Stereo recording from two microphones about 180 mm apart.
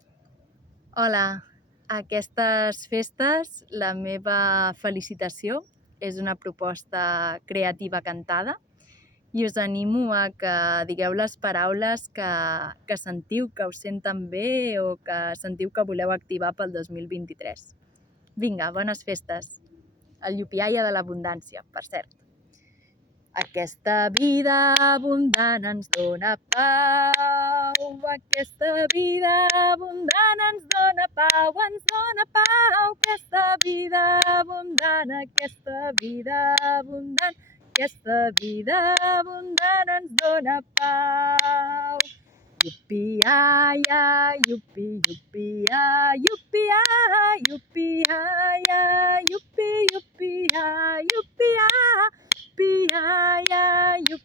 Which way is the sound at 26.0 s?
20° right (ahead or behind).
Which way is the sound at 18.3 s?
20° right (ahead or behind).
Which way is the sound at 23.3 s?
20° right (ahead or behind).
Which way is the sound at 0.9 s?
20° right (ahead or behind).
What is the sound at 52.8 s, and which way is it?
Female singing, 20° right (ahead or behind).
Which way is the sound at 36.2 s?
15° right (ahead or behind).